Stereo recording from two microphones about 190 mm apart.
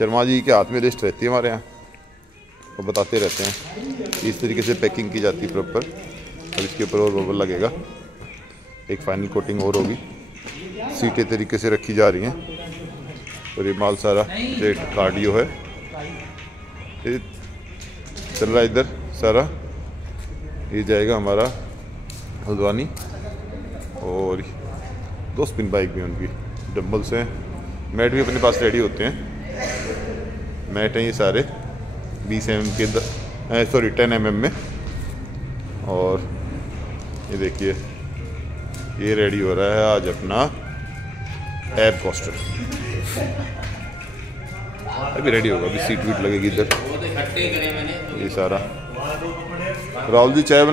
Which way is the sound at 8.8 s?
10° right (ahead or behind).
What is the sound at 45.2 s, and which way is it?
Speech, centre (ahead or behind).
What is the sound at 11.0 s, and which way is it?
Speech, 20° right (ahead or behind).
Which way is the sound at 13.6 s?
15° right (ahead or behind).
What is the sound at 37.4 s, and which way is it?
A man's voice, 10° right (ahead or behind).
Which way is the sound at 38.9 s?
5° right (ahead or behind).